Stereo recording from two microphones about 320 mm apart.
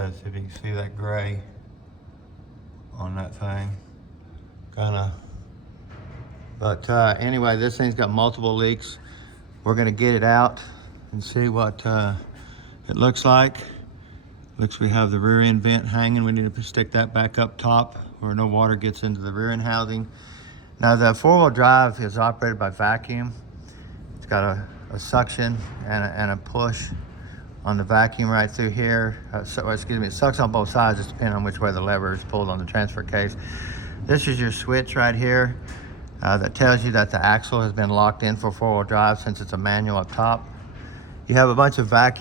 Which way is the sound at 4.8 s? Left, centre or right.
Centre.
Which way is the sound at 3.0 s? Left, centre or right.
Centre.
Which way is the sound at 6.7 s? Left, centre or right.
Centre.